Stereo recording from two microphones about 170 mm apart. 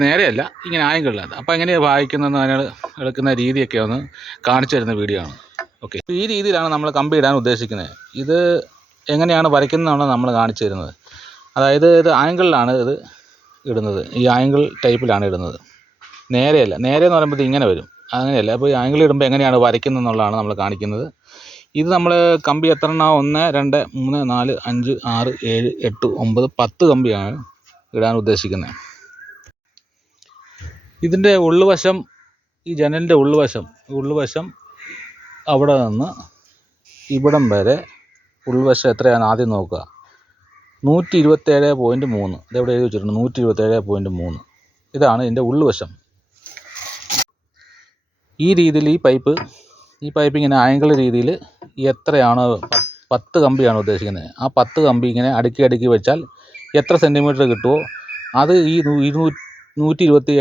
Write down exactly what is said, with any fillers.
നേരെയല്ല, ഇങ്ങനെ ആയെങ്കിലല്ല. അപ്പോൾ എങ്ങനെയാണ് വായിക്കുന്നതെന്ന് അതിന് എടുക്കുന്ന രീതിയൊക്കെ ഒന്ന് കാണിച്ചു തരുന്ന വീഡിയോ ആണ്. ഓക്കെ, ഈ രീതിയിലാണ് നമ്മൾ കമ്പി ഇടാൻ ഉദ്ദേശിക്കുന്നത്. ഇത് എങ്ങനെയാണ് വരയ്ക്കുന്നതാണ് നമ്മൾ കാണിച്ചു തരുന്നത്. അതായത് ഇത് ആംഗിളിലാണ് ഇത് ഇടുന്നത്, ഈ ആംഗിൾ ടൈപ്പിലാണ് ഇടുന്നത്. നേരെയല്ല, നേരെ എന്ന് പറയുമ്പോൾ ഇങ്ങനെ വരും, അങ്ങനെയല്ല. അപ്പോൾ ഈ ആംഗിൾ ഇടുമ്പോൾ എങ്ങനെയാണ് വരയ്ക്കുന്നത് എന്നുള്ളതാണ് നമ്മൾ കാണിക്കുന്നത്. ഇത് നമ്മൾ കമ്പി എത്ര എണ്ണം, ഒന്ന് രണ്ട് മൂന്ന് നാല് അഞ്ച് ആറ് ഏഴ് എട്ട് ഒമ്പത് പത്ത് കമ്പിയാണ് ഇടാൻ ഉദ്ദേശിക്കുന്നത്. ഇതിൻ്റെ ഉള്ളുവശം, ഈ ജനലിൻ്റെ ഉള്ളുവശം ഉള്ളുവശം അവിടെ നിന്ന് ഇവിടം വരെ ഉൾവശം എത്രയാണ് ആദ്യം നോക്കുക. നൂറ്റി ഇരുപത്തേഴ് പോയിൻറ്റ് മൂന്ന് ഇതെവിടെ എഴുതി വെച്ചിട്ടുണ്ട്, നൂറ്റി ഇരുപത്തേഴ് പോയിൻറ്റ് മൂന്ന് ഇതാണ് ഇതിൻ്റെ ഉള്ളുവശം. ഈ രീതിയിൽ ഈ പൈപ്പ് ഈ പൈപ്പ് ഇങ്ങനെ ആംഗിൾ രീതിയിൽ എത്രയാണ്, പത്ത് കമ്പിയാണ് ഉദ്ദേശിക്കുന്നത്. ആ പത്ത് കമ്പി ഇങ്ങനെ അടുക്കി അടുക്കി വെച്ചാൽ എത്ര സെൻറ്റിമീറ്റർ കിട്ടുമോ അത് ഈ നൂറ്റി ഇരുപത്തി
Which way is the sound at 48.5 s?
5° right (ahead or behind).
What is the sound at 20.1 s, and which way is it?
Speech, centre (ahead or behind).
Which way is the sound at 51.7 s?
Centre (ahead or behind).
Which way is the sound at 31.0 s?
5° right (ahead or behind).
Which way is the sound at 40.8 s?
5° right (ahead or behind).